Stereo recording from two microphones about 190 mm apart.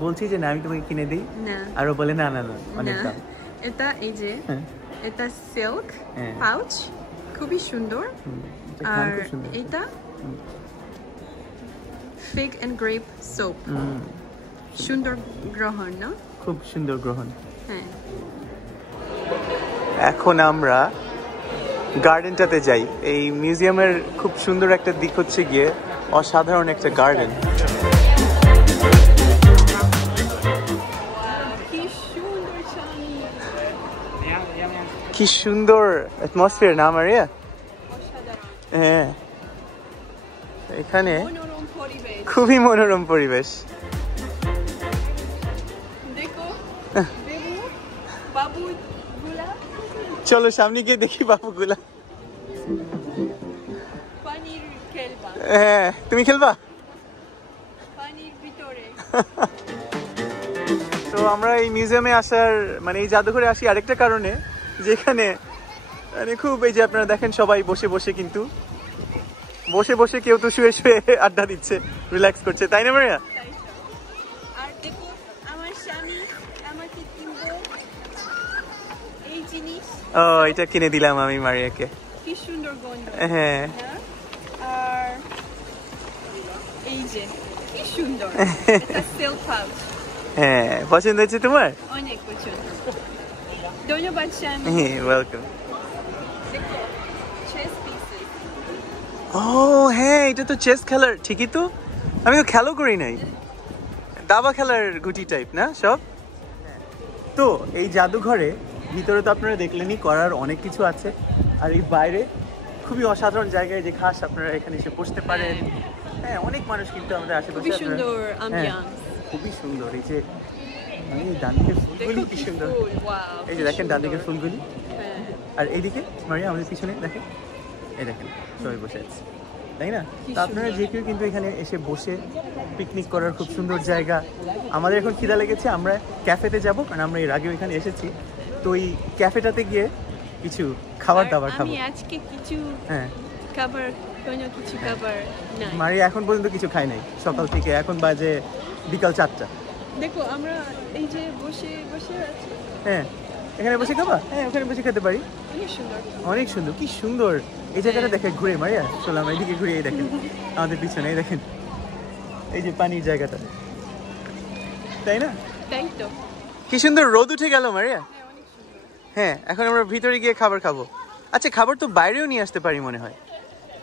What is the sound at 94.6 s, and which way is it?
Speech, 15° left (ahead or behind).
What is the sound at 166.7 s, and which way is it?
Speech, 20° left (ahead or behind).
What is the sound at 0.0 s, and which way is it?
Speech, centre (ahead or behind).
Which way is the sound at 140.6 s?
5° left (ahead or behind).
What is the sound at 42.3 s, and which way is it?
A man's voice, 10° left (ahead or behind).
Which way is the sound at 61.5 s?
20° left (ahead or behind).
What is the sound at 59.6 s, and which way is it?
Music, centre (ahead or behind).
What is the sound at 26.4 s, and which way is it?
A man's voice, 15° left (ahead or behind).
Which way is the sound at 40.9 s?
15° left (ahead or behind).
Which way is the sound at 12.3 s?
15° left (ahead or behind).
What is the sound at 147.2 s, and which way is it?
Speech, 15° right (ahead or behind).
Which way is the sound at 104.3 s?
20° left (ahead or behind).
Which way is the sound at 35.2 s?
20° left (ahead or behind).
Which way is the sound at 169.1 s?
20° left (ahead or behind).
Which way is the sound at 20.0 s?
15° left (ahead or behind).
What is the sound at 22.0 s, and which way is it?
A man's voice, 15° left (ahead or behind).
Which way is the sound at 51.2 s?
20° left (ahead or behind).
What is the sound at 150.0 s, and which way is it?
Speech, centre (ahead or behind).